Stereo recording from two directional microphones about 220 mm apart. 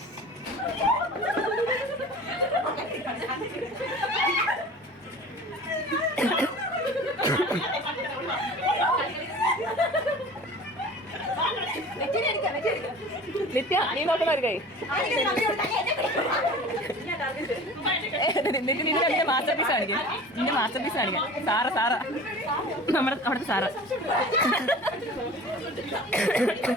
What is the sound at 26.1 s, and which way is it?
Speech, 5° left (ahead or behind).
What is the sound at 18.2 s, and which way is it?
A woman's voice, 20° left (ahead or behind).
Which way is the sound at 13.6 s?
10° left (ahead or behind).